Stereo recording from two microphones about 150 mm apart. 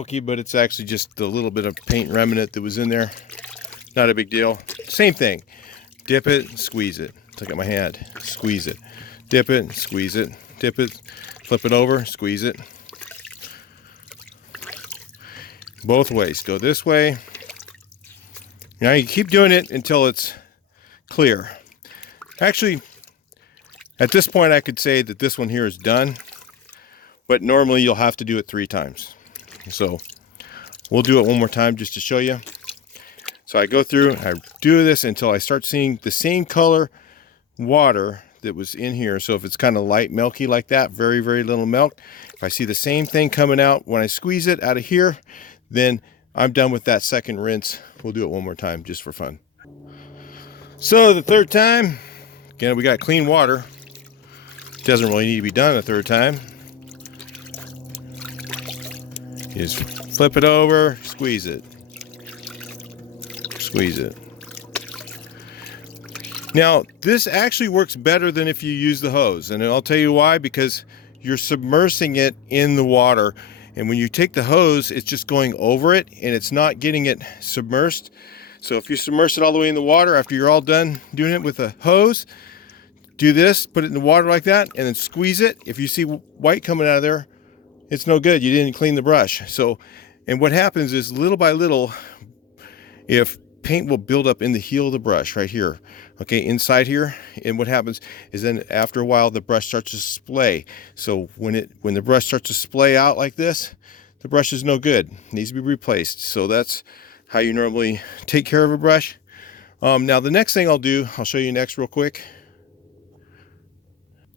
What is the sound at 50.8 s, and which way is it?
Speech, 70° left (ahead or behind).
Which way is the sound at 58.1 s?
5° left (ahead or behind).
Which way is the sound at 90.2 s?
90° left.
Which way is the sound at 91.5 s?
90° left.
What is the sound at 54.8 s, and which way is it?
Speech, 90° left.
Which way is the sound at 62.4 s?
5° left (ahead or behind).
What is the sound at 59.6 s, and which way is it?
Speech, 90° left.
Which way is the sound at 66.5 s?
90° left.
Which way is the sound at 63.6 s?
90° left.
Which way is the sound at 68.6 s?
90° left.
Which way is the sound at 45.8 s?
65° left (ahead or behind).